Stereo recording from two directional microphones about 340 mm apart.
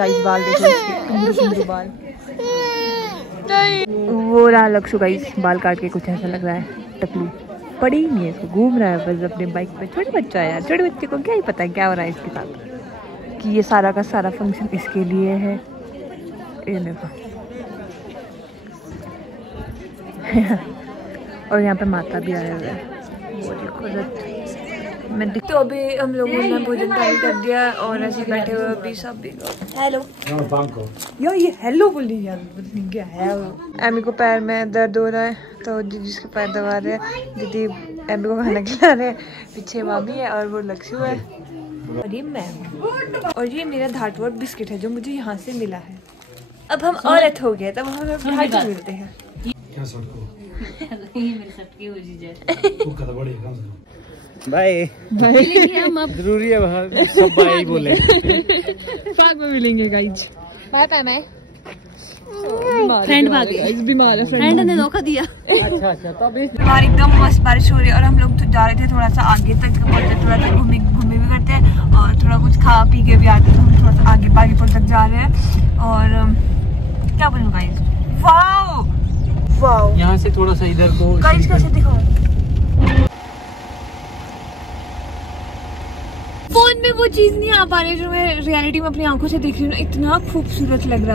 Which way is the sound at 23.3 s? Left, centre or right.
Centre.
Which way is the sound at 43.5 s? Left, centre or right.
Centre.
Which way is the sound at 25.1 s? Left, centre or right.
Centre.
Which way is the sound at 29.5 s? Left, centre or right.
Centre.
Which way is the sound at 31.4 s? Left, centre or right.
Centre.